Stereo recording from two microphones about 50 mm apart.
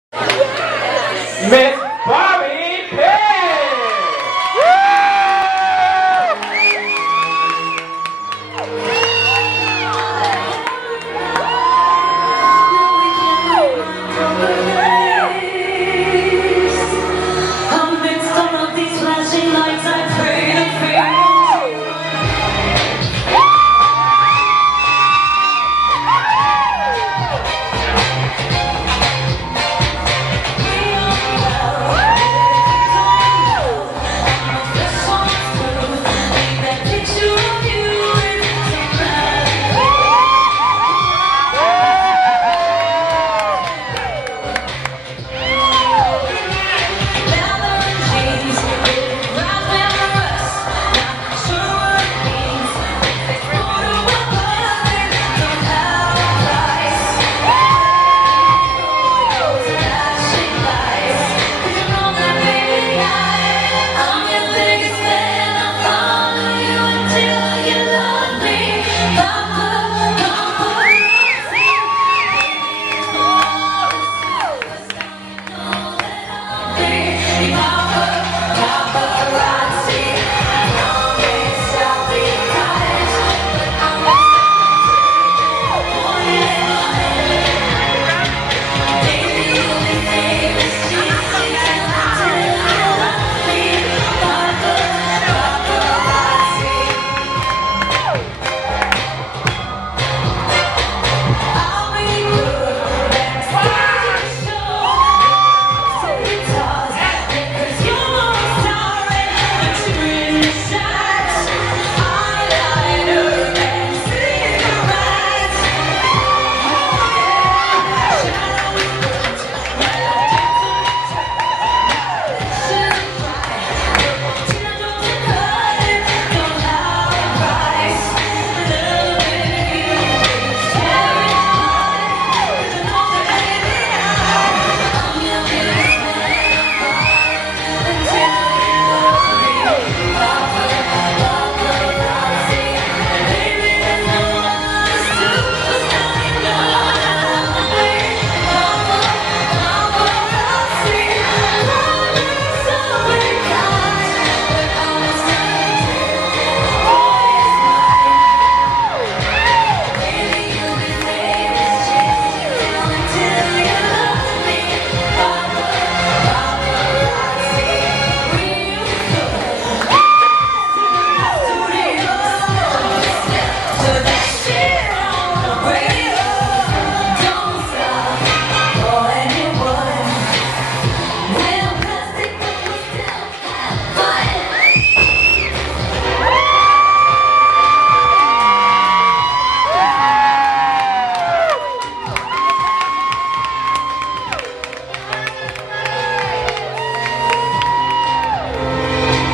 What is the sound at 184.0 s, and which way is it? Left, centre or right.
Music, left.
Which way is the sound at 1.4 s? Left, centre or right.
Left.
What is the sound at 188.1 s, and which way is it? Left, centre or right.
Music, right.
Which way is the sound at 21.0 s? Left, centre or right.
Right.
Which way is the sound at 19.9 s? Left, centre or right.
Left.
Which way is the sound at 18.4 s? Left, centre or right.
Left.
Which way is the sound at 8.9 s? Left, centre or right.
Right.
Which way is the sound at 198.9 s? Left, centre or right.
Left.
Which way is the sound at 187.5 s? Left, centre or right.
Right.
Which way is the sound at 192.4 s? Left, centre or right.
Right.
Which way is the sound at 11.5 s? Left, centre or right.
Right.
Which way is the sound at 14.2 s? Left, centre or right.
Left.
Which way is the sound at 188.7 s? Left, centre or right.
Right.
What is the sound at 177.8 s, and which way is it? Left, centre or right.
Music, left.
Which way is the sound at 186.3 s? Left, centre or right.
Right.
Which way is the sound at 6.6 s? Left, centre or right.
Right.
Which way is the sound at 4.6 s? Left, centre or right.
Centre.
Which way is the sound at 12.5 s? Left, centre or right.
Right.